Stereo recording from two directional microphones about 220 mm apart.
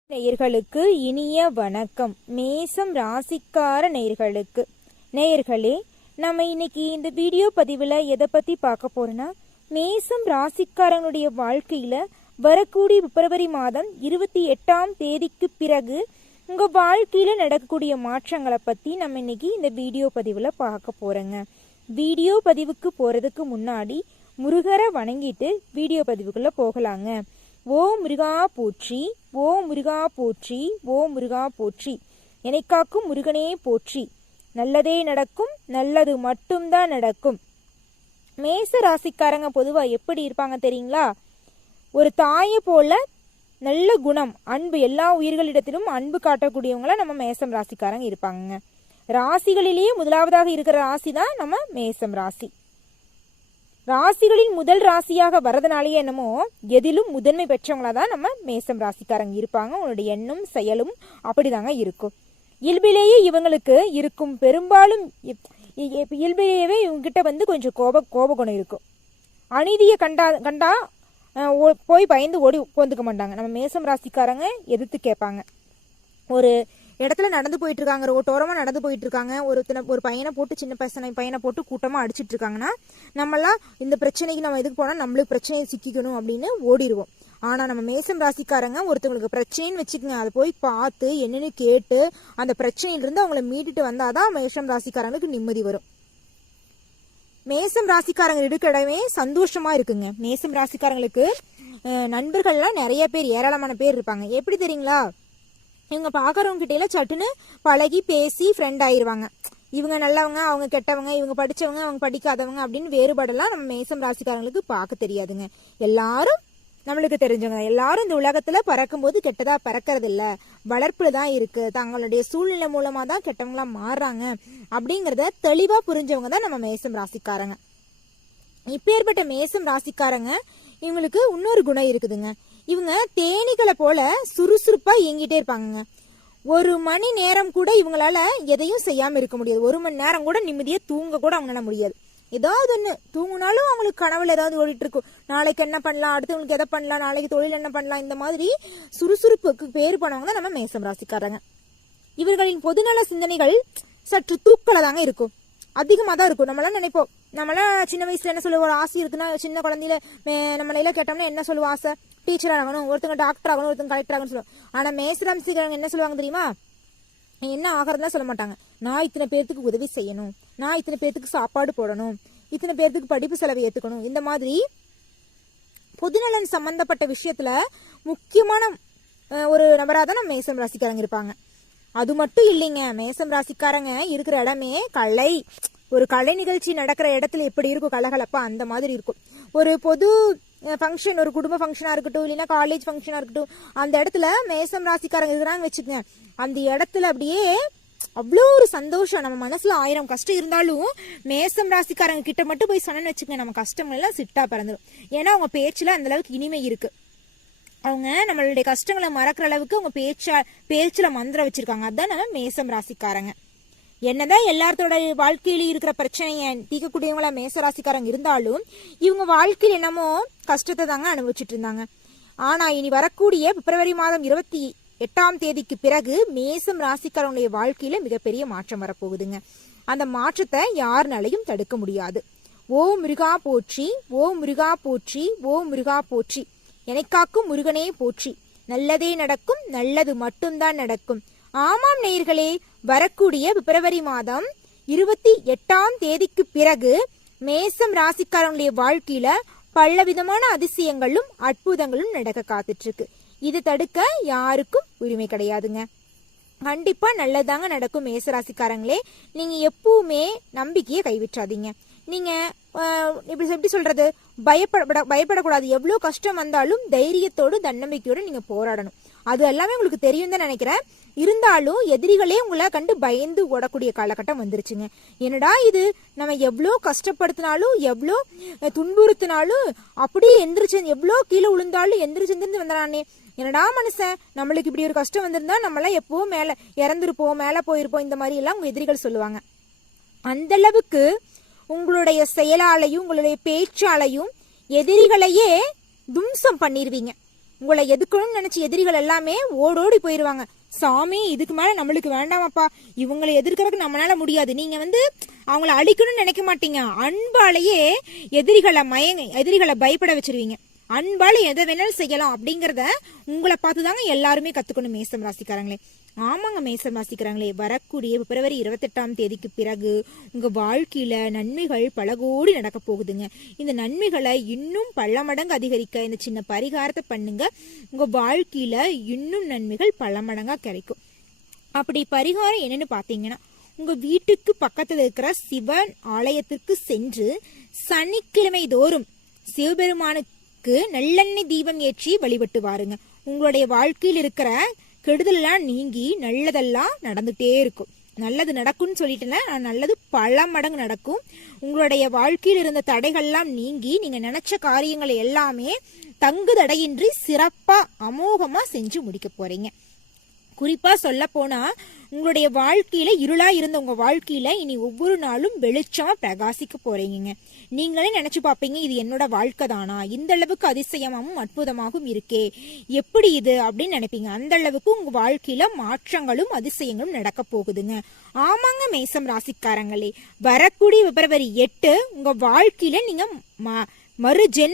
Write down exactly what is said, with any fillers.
நேயர்களுக்கு இனிய வணக்கம். மேசம் ராசிக்கார நேயர்களுக்கு நேயர்களே, நம்ம இன்னைக்கு இந்த வீடியோ பதிவில் எதை பற்றி பார்க்க போறோம்னா, மேசம் ராசிக்காரனுடைய வாழ்க்கையில் வரக்கூடிய பிப்ரவரி மாதம் இருபத்தி எட்டாம் தேதிக்கு பிறகு உங்கள் வாழ்க்கையில் நடக்கக்கூடிய மாற்றங்களை பற்றி நம்ம இன்னைக்கு இந்த வீடியோ பதிவில் பார்க்க போகிறோங்க. வீடியோ பதிவுக்கு போகிறதுக்கு முன்னாடி முருகரை வணங்கிட்டு வீடியோ பதிவுக்குள்ளே போகலாங்க. ஓ முருகா போற்றி, ஓ முருகா போற்றி, ஓ முருகா போற்றி, என்னை காக்கும் முருகனே போற்றி. நல்லதே நடக்கும், நல்லது மட்டும்தான் நடக்கும். மேச ராசிக்காரங்க பொதுவாக எப்படி இருப்பாங்க தெரியுங்களா? ஒரு தாயை போல நல்ல குணம், அன்பு, எல்லா உயிர்களிடத்திலும் அன்பு காட்டக்கூடியவங்களா நம்ம மேசம் ராசிக்காரங்க இருப்பாங்க. ராசிகளிலேயே முதலாவதாக இருக்கிற ராசி தான் நம்ம மேசம் ராசி. ராசிகளின் முதல் ராசியாக வரதுனாலேயே என்னமோ எதிலும் முதன்மை பெற்றவங்களா தான் நம்ம மேசம் ராசிக்காரங்க இருப்பாங்க. உங்களுடைய எண்ணம் செயலும் அப்படிதாங்க இருக்கும். இயல்பிலேயே இவங்களுக்கு இருக்கும் பெரும்பாலும் இயல்பிலேயே இவங்ககிட்ட வந்து கொஞ்சம் கோப கோபகுணம் இருக்கும். அநீதியை கண்டா கண்டா போய் பயந்து ஓடி உட்காந்துக்க மாட்டாங்க. நம்ம மேசம் ராசிக்காரங்க எதிர்த்து கேட்பாங்க. ஒரு இடத்துல நடந்து போயிட்டு இருக்காங்க, ரோட்டோரமா நடந்து போயிட்டு இருக்காங்க, ஒருத்தனை ஒரு பையனை போட்டு சின்ன பசனை பையனை போட்டு கூட்டமா அடிச்சிட்டு இருக்காங்கன்னா, நம்மளாம் இந்த பிரச்சனைக்கு நம்ம எதுக்கு போனா நம்மளுக்கு பிரச்சனையை சிக்கிக்கணும் அப்படின்னு ஓடிடுவோம். ஆனா நம்ம மேசம் ராசிக்காரங்க ஒருத்தவங்களுக்கு பிரச்சனைன்னு வச்சுக்கோங்க, அதை போய் பார்த்து என்னன்னு கேட்டு அந்த பிரச்சனையிலிருந்து அவங்களை மீட்டுட்டு வந்தாதான் மேசம் ராசிக்காரங்களுக்கு நிம்மதி வரும். மேசம் ராசிக்காரங்க எடுக்கடவே சந்தோஷமா இருக்குங்க. மேசம் ராசிக்காரங்களுக்கு நண்பர்கள்லாம் நிறைய பேர், ஏராளமான பேர் இருப்பாங்க. எப்படி தெரியுங்களா? இவங்க பாக்குறவங்க கிட்ட எல்லாம் சட்டுன்னு பழகி பேசி ஃப்ரெண்ட் ஆயிருவாங்க. இவங்க நல்லவங்க, அவங்க கெட்டவங்க, இவங்க படிச்சவங்க, அவங்க படிக்காதவங்க அப்படின்னு வேறுபாடெல்லாம் நம்ம மேசம் ராசிக்காரங்களுக்கு பார்க்க தெரியாதுங்க. எல்லாரும் நம்மளுக்கு தெரிஞ்சவங்க. எல்லாரும் இந்த உலகத்துல பறக்கும் போது கெட்டதா பறக்கிறது இல்ல, வளர்ப்புலதான் இருக்கு. தங்களுடைய சூழ்நிலை மூலமா தான் கெட்டவங்களா மாறுறாங்க அப்படிங்கறத தெளிவா புரிஞ்சவங்க தான் நம்ம மேசம் ராசிக்காரங்க. இப்பேற்பட்ட மேசம் ராசிக்காரங்க இவங்களுக்கு இன்னொரு குணம் இருக்குதுங்க. இவங்க தேனீக்களை போல சுறுசுறுப்பா இயங்கிட்டே இருப்பாங்க. ஒரு மணி நேரம் கூட இவங்களால எதையும் செய்யாம இருக்க முடியாது. ஒரு மணி நேரம் கூட நிம்மதியா தூங்க கூட அவங்களால முடியாது. ஏதாவது ஒண்ணு தூங்கினாலும் அவங்களுக்கு கனவுல ஏதாவது ஓடிட்டு இருக்கும். நாளைக்கு என்ன பண்ணலாம், அடுத்தவங்களுக்கு எதை பண்ணலாம், நாளைக்கு தொழில் என்ன பண்ணலாம், இந்த மாதிரி சுறுசுறுப்புக்கு பேர் போனவங்க தான் நம்ம மேசம் ராசிக்காரங்க. இவர்களின் பொதுநல சிந்தனைகள் சற்று தூக்கல தாங்க இருக்கும், அதிகமா தான் இருக்கும். நம்மளாம் நினைப்போம், நம்மளாம் சின்ன வயசுல என்ன சொல்லுவோம், ஒரு ஆசை இருக்குன்னா சின்ன குழந்தையில நம்மளால கேட்டோம்னா என்ன சொல்லுவோம், ஆசை டீச்சர் ஆகணும், ஒருத்தங்க டாக்டர் ஆகணும், ஒருத்தங்க கலெக்டர் ஆகணும்னு சொல்லுவோம். ஆனா மேசராசிக்காரங்க என்ன சொல்லுவாங்க தெரியுமா? என்ன ஆகிறதுலாம் சொல்ல மாட்டாங்க. நான் இத்தனை பேர்த்துக்கு உதவி செய்யணும், நான் இத்தனை பேர்த்துக்கு சாப்பாடு போடணும், இத்தனை பேர்த்துக்கு படிப்பு செலவை ஏத்துக்கணும், இந்த மாதிரி பொதுநலன் சம்பந்தப்பட்ட விஷயத்துல முக்கியமான ஒரு நபராக தான் மேசம் ராசிக்காரங்க இருப்பாங்க. அது மட்டும் இல்லைங்க, மேசம் ராசிக்காரங்க இருக்கிற இடமே கலை, ஒரு கலை நிகழ்ச்சி நடக்கிற இடத்துல எப்படி இருக்கும் கலகலப்பா, அந்த மாதிரி இருக்கும். ஒரு பொது ஃபங்க்ஷன், ஒரு குடும்ப ஃபங்க்ஷனா இருக்கட்டும், இல்லைன்னா காலேஜ் ஃபங்க்ஷனா இருக்கட்டும், அந்த இடத்துல மேசம் ராசிக்காரங்க இருக்கிறாங்க வச்சுக்கோங்க, அந்த இடத்துல அப்படியே அவ்வளோ ஒரு சந்தோஷம். நம்ம மனசுல ஆயிரம் கஷ்டம் இருந்தாலும் மேசம் ராசிக்காரங்க கிட்ட மட்டும் போய் சொன்னேன்னு வச்சுக்கோங்க, நம்ம கஷ்டம் எல்லாம் சிட்டா பறந்துடும். ஏன்னா அவங்க பேச்சுல அந்த அளவுக்கு இனிமை இருக்கு. அவங்க நம்மளுடைய கஷ்டங்களை மறக்கிற அளவுக்கு அவங்க பேச்சா பேச்சுல மந்திரம் வச்சிருக்காங்க. அதுதான் நம்ம மேசம் ராசிக்காரங்க. என்னதான் எல்லாத்தோட வாழ்க்கையில இருக்கிற பிரச்சனைய தீர்க்கக்கூடியவங்களா மேச ராசிக்காரங்க இருந்தாலும் இவங்க வாழ்க்கையில் என்னமோ கஷ்டத்தை தாங்க அனுபவிச்சுட்டு இருந்தாங்க. ஆனா இனி வரக்கூடிய பிப்ரவரி மாதம் இருபத்தி எட்டாம் தேதிக்கு பிறகு மேசம் ராசிக்காரங்களுடைய வாழ்க்கையில மிகப்பெரிய மாற்றம் வரப்போகுதுங்க. அந்த மாற்றத்தை யாருனாலையும் தடுக்க முடியாது. ஓ முருகா போற்றி, ஓ முருகா போற்றி, ஓ முருகா போற்றி, எனக்காக்கும் முருகனே போற்றி, நல்லதே நடக்கும், நல்லது மட்டும்தான் நடக்கும். ஆமாம் நேயர்களே, வரக்கூடிய பிப்ரவரி மாதம் இருபத்தி எட்டாம் தேதிக்கு பிறகு மேசம் ராசிக்காரங்களுடைய வாழ்க்கையில பல விதமான அதிசயங்களும் அற்புதங்களும் நடக்க காத்துட்டு இருக்கு. இது தடுக்க யாருக்கும் உரிமை கிடையாதுங்க. கண்டிப்பா நல்லதாங்க நடக்கும். மேசராசிக்காரங்களே, நீங்க எப்பவுமே நம்பிக்கையை கைவிட்டாதீங்க. நீங்க இப்படி எப்படி சொல்றது, பயப்பட பயப்படக்கூடாது. எவ்வளவு கஷ்டம் வந்தாலும் தைரியத்தோடு தன்னம்பிக்கையோடு நீங்க போராடணும். அது எல்லாமே உங்களுக்கு தெரியும் தான் நினைக்கிறேன். இருந்தாலும் எதிரிகளே உங்களை கண்டு பயந்து ஓடக்கூடிய காலகட்டம் வந்துருச்சுங்க. என்னடா இது, நம்ம எவ்வளோ கஷ்டப்படுத்தினாலும் எவ்வளோ துன்புறுத்தினாலும் அப்படியே எந்திரிச்சு, எவ்வளோ கீழே விழுந்தாலும் எந்திரிச்சு எந்திரிச்சு வந்தானே, என்னடா மனுஷன், நம்மளுக்கு இப்படி ஒரு கஷ்டம் வந்திருந்தா நம்மளாம் எப்போ மேல இறந்துருப்போம், மேல போயிருப்போம், இந்த மாதிரி எல்லாம் உங்க எதிரிகள் சொல்லுவாங்க. அந்த அளவுக்கு உங்களுடைய செயலாலையும் உங்களுடைய பேச்சாலையும் எதிரிகளையே தும்சம் பண்ணிருவீங்க. உங்களை எதுக்கணும்னு நினைச்ச எதிரிகள் எல்லாமே ஓடோடி போயிருவாங்க. சாமி, இதுக்கு மேல நம்மளுக்கு வேண்டாமாப்பா, இவங்களை எதிர்க்கிறதுக்கு நம்மளால முடியாது. நீங்க வந்து அவங்கள அழிக்கணும்னு நினைக்க மாட்டீங்க. அன்பாலேயே எதிரிகளை மயங்க எதிரிகளை பயப்பட வச்சிருவீங்க. அன்பால எதை வேணாலும் செய்யலாம் அப்படிங்கறத உங்களை பார்த்துதாங்க எல்லாருமே கத்துக்கணும் மேசம் ராசிக்காரங்களே. ஆமாங்க மேசம் ராசிக்காரங்களே, வரக்கூடிய பிப்ரவரி இருபத்தி எட்டாம் தேதிக்கு பிறகு உங்க வாழ்க்கையில நன்மைகள் பல கோடி நடக்க போகுதுங்க. இந்த நன்மைகளை இன்னும் பல மடங்கு அதிகரிக்க இந்த சின்ன பரிகாரத்தை பண்ணுங்க. உங்க வாழ்க்கையில இன்னும் நன்மைகள் பல மடங்கா கிடைக்கும். அப்படி பரிகாரம் என்னன்னு பாத்தீங்கன்னா, உங்க வீட்டுக்கு பக்கத்துல இருக்கிற சிவன் ஆலயத்திற்கு சென்று சனிக்கிழமை தோறும் சிவபெருமானுக்கு நல்லெண்ணெய் தீபம் ஏற்றி வழிபட்டு வாருங்க. உங்களுடைய வாழ்க்கையில் இருக்கிற கெடுதலாம் நீங்கி நல்லதெல்லாம் நடந்துட்டே இருக்கும். நல்லது நடக்கும்னு சொல்லிட்டேன்னா, நல்லது பல மடங்கு நடக்கும். உங்களுடைய வாழ்க்கையில் இருந்த தடைகள்லாம் நீங்கி நீங்க நினைச்ச காரியங்களை எல்லாமே தங்கு தடையின்றி சிறப்பா அமோகமா செஞ்சு முடிக்க போறீங்க. குறிப்பா சொல்ல போனா, உங்களுடைய வாழ்க்கையில இருளா இருந்த உங்க வாழ்க்கையில இனி ஒவ்வொரு நாளும் வெளிச்சமா பிரகாசிக்க போறீங்க. நீங்களே நினைச்சு பாப்பீங்க, இது என்னோட வாழ்க்கை தானா, இந்த அளவுக்கு அதிசயமாகவும் அற்புதமாகவும் இருக்கே, எப்படி இது அப்படின்னு நினைப்பீங்க. அந்த அளவுக்கு உங்க வாழ்க்கையில மாற்றங்களும் அதிசயங்களும் நடக்க போகுதுங்க. ஆமாங்க மேசம் ராசிக்காரங்களே, வரக்கூடிய பிப்ரவரி எட்டு உங்க வாழ்க்கையில நீங்க மறு ஜென்ம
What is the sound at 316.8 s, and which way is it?
Speech, 45° left (ahead or behind).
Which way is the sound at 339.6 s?
40° left (ahead or behind).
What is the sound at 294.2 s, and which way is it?
A woman's voice, 25° left (ahead or behind).